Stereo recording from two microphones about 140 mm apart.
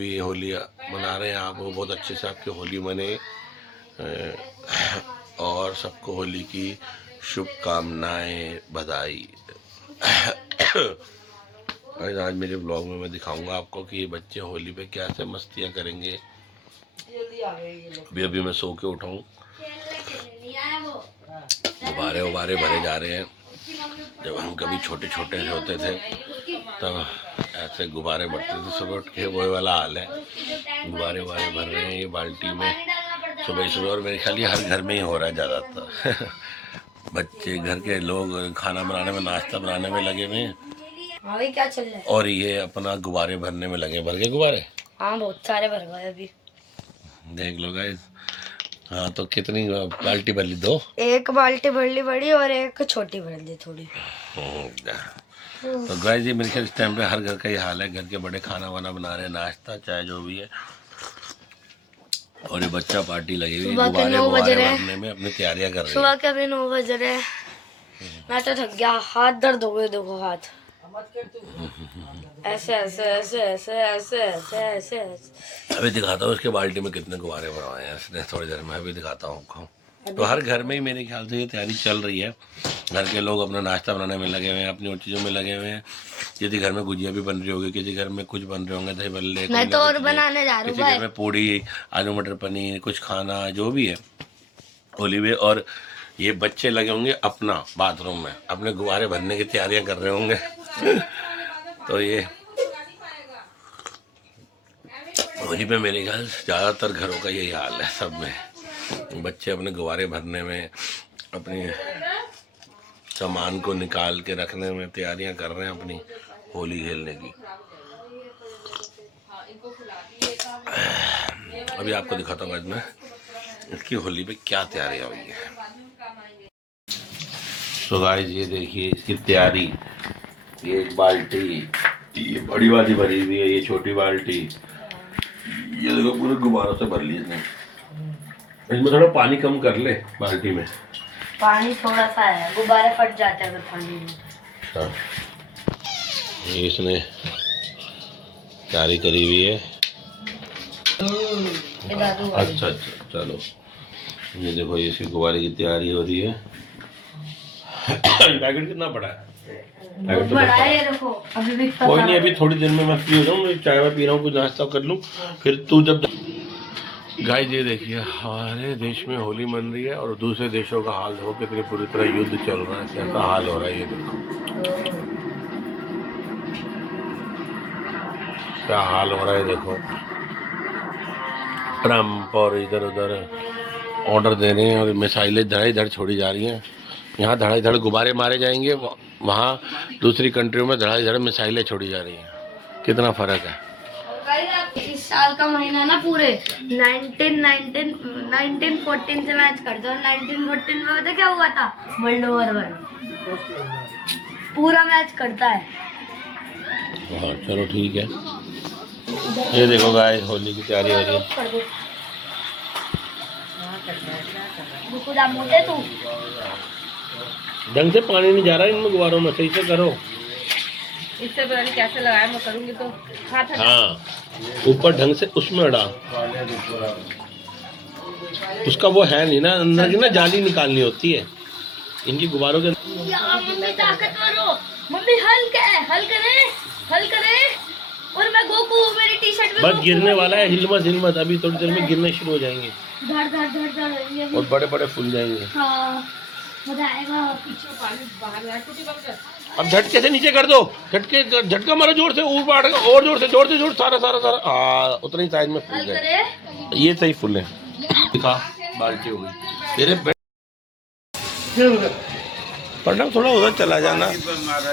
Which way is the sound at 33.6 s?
15° right (ahead or behind).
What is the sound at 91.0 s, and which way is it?
Speech, 10° right (ahead or behind).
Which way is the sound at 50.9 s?
20° right (ahead or behind).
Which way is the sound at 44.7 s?
20° right (ahead or behind).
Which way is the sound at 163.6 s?
45° right (ahead or behind).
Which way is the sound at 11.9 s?
15° right (ahead or behind).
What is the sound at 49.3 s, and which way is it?
Speech, 60° right (ahead or behind).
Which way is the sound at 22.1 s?
15° right (ahead or behind).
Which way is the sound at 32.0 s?
15° right (ahead or behind).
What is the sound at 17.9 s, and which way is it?
Speech, 15° right (ahead or behind).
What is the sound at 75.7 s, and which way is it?
A man's voice, 15° right (ahead or behind).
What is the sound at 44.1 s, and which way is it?
Speech, 70° right (ahead or behind).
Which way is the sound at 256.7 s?
40° right (ahead or behind).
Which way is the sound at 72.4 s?
15° left (ahead or behind).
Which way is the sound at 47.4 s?
10° right (ahead or behind).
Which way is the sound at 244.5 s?
10° left (ahead or behind).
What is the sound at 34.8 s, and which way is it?
Speech, 10° right (ahead or behind).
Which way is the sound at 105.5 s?
5° right (ahead or behind).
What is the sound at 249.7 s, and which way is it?
A man's voice, 15° right (ahead or behind).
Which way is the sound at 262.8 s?
15° right (ahead or behind).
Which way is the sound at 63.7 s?
15° left (ahead or behind).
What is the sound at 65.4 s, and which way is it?
Speech, 15° right (ahead or behind).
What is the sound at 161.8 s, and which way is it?
Speech, 40° right (ahead or behind).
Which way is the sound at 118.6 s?
20° right (ahead or behind).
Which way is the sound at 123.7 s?
10° right (ahead or behind).